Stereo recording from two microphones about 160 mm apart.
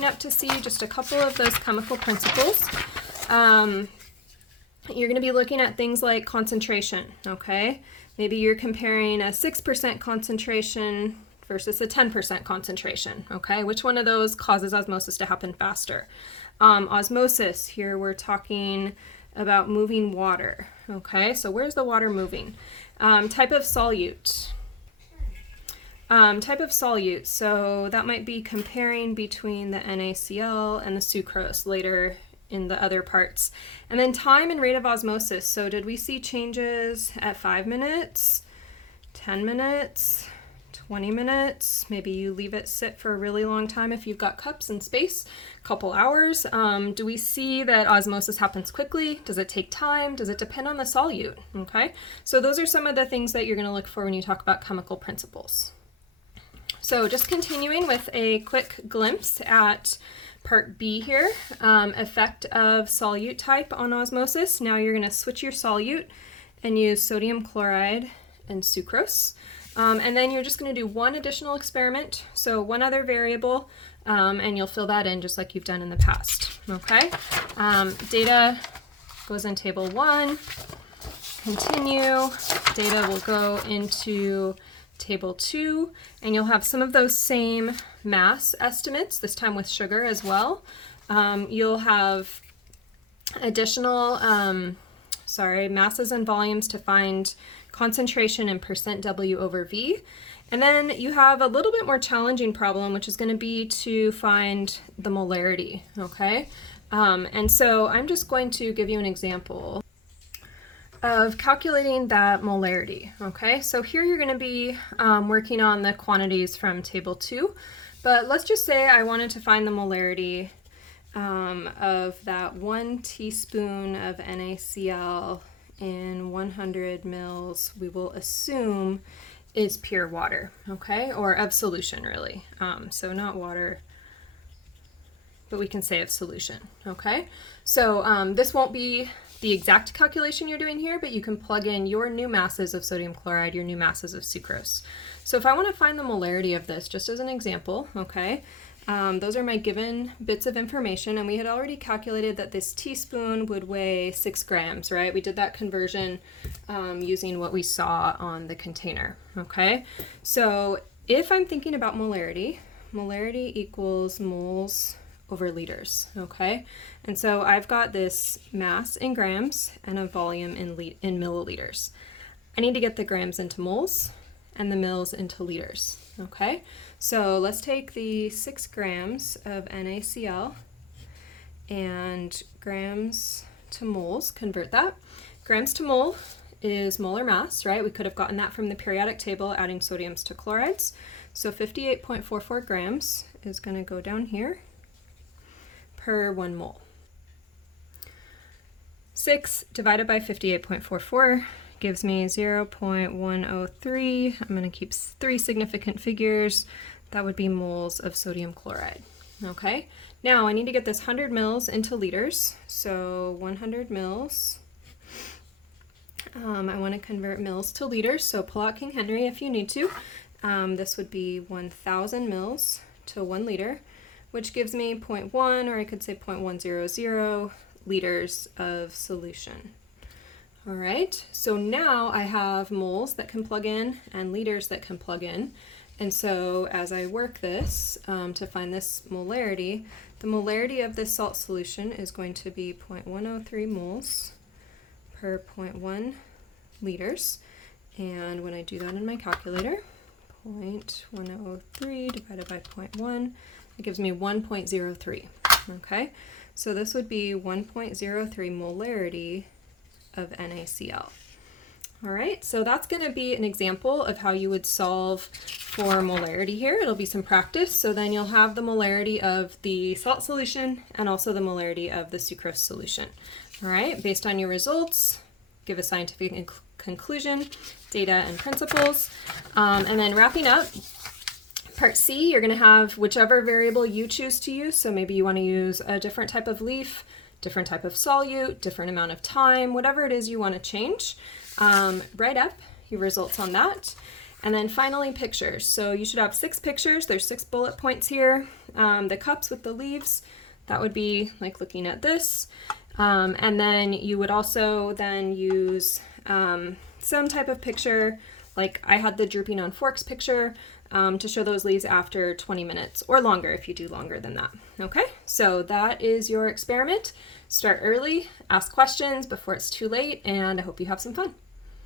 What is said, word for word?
up to see just a couple of those chemical principles. Um, you're going to be looking at things like concentration, okay? Maybe you're comparing a six percent concentration versus a ten percent concentration, okay? Which one of those causes osmosis to happen faster? Um, osmosis, here we're talking about moving water, okay? So where's the water moving? Um, type of solute. Um, type of solute, so that might be comparing between the NaCl and the sucrose later in the other parts. And then time and rate of osmosis, so did we see changes at five minutes, ten minutes, twenty minutes? Maybe you leave it sit for a really long time if you've got cups and space, a couple hours. Um, do we see that osmosis happens quickly? Does it take time? Does it depend on the solute? Okay, so those are some of the things that you're going to look for when you talk about chemical principles. So just continuing with a quick glimpse at part B here, um, effect of solute type on osmosis. Now you're going to switch your solute and use sodium chloride and sucrose. Um, and then you're just going to do one additional experiment, so one other variable, um, and you'll fill that in just like you've done in the past. Okay, um, data goes in table one, continue, data will go into table two, and you'll have some of those same mass estimates, this time with sugar as well. Um, you'll have additional, um, sorry, masses and volumes to find concentration in percent W over V. And then you have a little bit more challenging problem, which is going to be to find the molarity, okay? Um, and so I'm just going to give you an example of calculating that molarity, okay? So here you're gonna be um, working on the quantities from table two, but let's just say I wanted to find the molarity um, of that one teaspoon of NaCl in one hundred mils, we will assume is pure water, okay? Or of solution, really. Um, so not water, but we can say of solution, okay? So um, this won't be the exact calculation you're doing here, but you can plug in your new masses of sodium chloride, your new masses of sucrose. So if I want to find the molarity of this, just as an example, okay, um, those are my given bits of information, and we had already calculated that this teaspoon would weigh six grams, right? We did that conversion um, using what we saw on the container, okay? So if I'm thinking about molarity, molarity equals moles over liters, okay? And so I've got this mass in grams and a volume in, in milliliters. I need to get the grams into moles and the mils into liters, okay? So let's take the six grams of NaCl and grams to moles, convert that. Grams to mole is molar mass, right? We could have gotten that from the periodic table adding sodiums to chlorides. So fifty-eight point four four grams is going to go down here per one mole. six divided by fifty-eight point four four gives me zero point one zero three. I'm going to keep three significant figures. That would be moles of sodium chloride. Okay, now I need to get this one hundred mils into liters. So one hundred mils. Um, I want to convert mils to liters, so pull out King Henry if you need to. Um, this would be one thousand mils to one liter, which gives me zero point one, or I could say zero point one zero zero liters of solution. All right, so now I have moles that can plug in and liters that can plug in. And so as I work this um, to find this molarity, the molarity of this salt solution is going to be zero point one zero three moles per zero point one liters. And when I do that in my calculator, zero point one zero three divided by zero point one, it gives me one point zero three. Okay, so this would be one point zero three molarity of NaCl. All right, so that's going to be an example of how you would solve for molarity here. It'll be some practice, so then you'll have the molarity of the salt solution and also the molarity of the sucrose solution. All right, based on your results, give a scientific inc- conclusion, data and principles. Um, and then wrapping up, part C, you're going to have whichever variable you choose to use. So maybe you want to use a different type of leaf, different type of solute, different amount of time, whatever it is you want to change. Um, write up your results on that. And then finally, pictures. So you should have six pictures. There's six bullet points here. Um, the cups with the leaves, that would be like looking at this. Um, and then you would also then use um, some type of picture, like I had the drooping on forks picture, um, to show those leaves after twenty minutes or longer if you do longer than that. Okay, so that is your experiment. Start early, ask questions before it's too late, and I hope you have some fun.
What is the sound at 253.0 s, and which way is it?
Speech, 45° left (ahead or behind).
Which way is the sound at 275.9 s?
35° left (ahead or behind).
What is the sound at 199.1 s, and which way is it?
Speech, 35° left (ahead or behind).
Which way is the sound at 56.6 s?
30° left (ahead or behind).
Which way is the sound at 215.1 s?
55° left (ahead or behind).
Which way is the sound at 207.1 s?
40° left (ahead or behind).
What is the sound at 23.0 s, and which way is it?
Speech, 40° left (ahead or behind).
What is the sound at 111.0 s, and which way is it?
Speech, 20° left (ahead or behind).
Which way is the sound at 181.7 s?
55° left (ahead or behind).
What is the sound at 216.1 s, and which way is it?
Speech, 50° left (ahead or behind).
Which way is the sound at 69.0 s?
40° left (ahead or behind).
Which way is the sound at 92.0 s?
35° left (ahead or behind).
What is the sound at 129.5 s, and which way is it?
Speech, 25° left (ahead or behind).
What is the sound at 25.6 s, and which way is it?
Speech, 40° left (ahead or behind).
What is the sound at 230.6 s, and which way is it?
A woman's voice, 40° left (ahead or behind).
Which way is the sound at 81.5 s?
30° left (ahead or behind).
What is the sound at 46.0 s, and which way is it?
Speech, 35° left (ahead or behind).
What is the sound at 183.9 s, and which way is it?
Speech, 50° left (ahead or behind).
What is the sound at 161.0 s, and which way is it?
Speech, 35° left (ahead or behind).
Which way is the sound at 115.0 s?
25° left (ahead or behind).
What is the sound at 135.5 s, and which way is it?
Speech, 35° left (ahead or behind).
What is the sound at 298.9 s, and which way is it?
Speech, 45° left (ahead or behind).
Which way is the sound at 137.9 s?
25° left (ahead or behind).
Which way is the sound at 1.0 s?
15° left (ahead or behind).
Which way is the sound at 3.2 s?
35° left (ahead or behind).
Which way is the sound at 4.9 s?
30° left (ahead or behind).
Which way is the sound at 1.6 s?
30° left (ahead or behind).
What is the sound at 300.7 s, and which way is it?
Speech, 35° left (ahead or behind).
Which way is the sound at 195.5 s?
50° left (ahead or behind).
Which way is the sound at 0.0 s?
35° left (ahead or behind).